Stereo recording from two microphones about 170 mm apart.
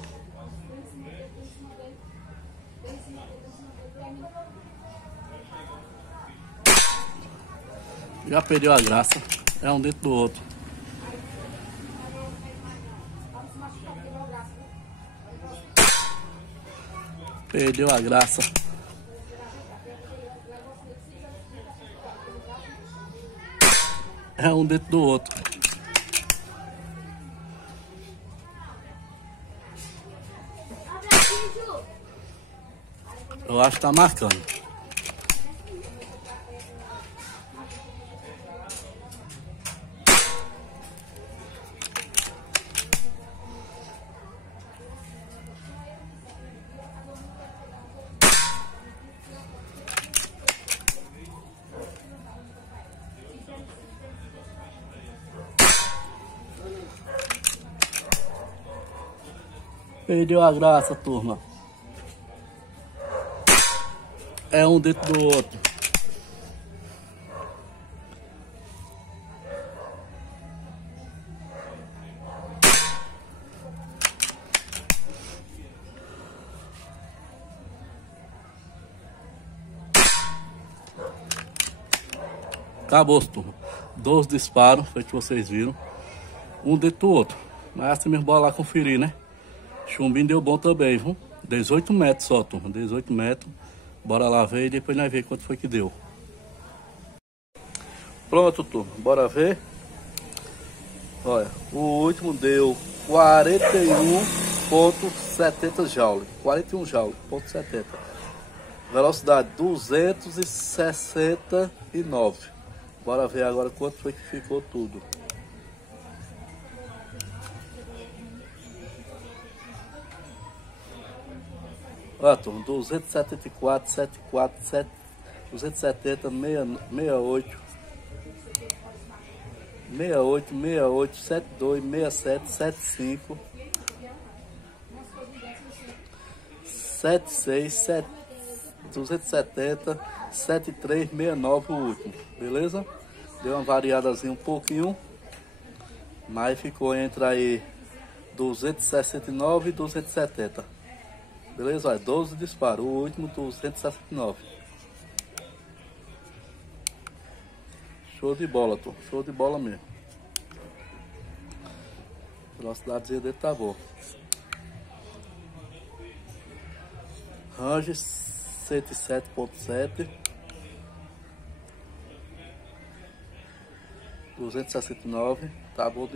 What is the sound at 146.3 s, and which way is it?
Speech, 5° left (ahead or behind).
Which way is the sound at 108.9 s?
Centre (ahead or behind).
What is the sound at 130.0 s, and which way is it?
Speech, 5° left (ahead or behind).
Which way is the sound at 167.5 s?
5° left (ahead or behind).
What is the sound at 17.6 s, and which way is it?
Speech, 70° right (ahead or behind).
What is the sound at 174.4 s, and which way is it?
Speech, 5° left (ahead or behind).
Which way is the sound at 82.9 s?
65° right (ahead or behind).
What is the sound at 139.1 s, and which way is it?
Speech, 5° left (ahead or behind).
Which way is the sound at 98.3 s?
5° right (ahead or behind).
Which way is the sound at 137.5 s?
5° left (ahead or behind).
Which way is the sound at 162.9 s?
5° left (ahead or behind).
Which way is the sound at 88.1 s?
50° right (ahead or behind).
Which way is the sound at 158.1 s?
10° left (ahead or behind).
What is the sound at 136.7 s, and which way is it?
Snake, 30° left (ahead or behind).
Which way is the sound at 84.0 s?
45° right (ahead or behind).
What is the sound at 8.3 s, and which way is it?
Speech, 70° right (ahead or behind).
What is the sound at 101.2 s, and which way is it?
Speech, centre (ahead or behind).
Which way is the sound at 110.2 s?
Centre (ahead or behind).